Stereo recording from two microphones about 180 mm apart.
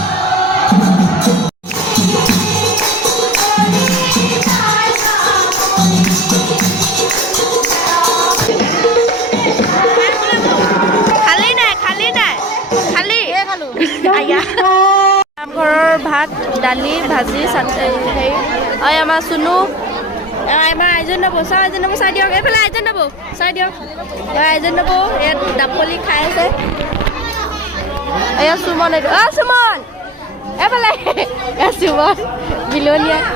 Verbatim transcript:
নামঘৰৰ ভাত দালি ভাজি হেৰি আৰু আমাৰ চুনু আমাৰ আইজন নব চাই আইজন নব চাই দিয়ক এইফালে আইজন নব চাই দিয়ক আইজন নব ইয়াত দাপলি খাই আছে এয়া সুমন অ সুমন এইফালে চুমন বিলনীয়া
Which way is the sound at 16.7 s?
5° right (ahead or behind).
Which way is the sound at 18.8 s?
Centre (ahead or behind).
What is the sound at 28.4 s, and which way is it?
Speech, centre (ahead or behind).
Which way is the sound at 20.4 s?
40° left (ahead or behind).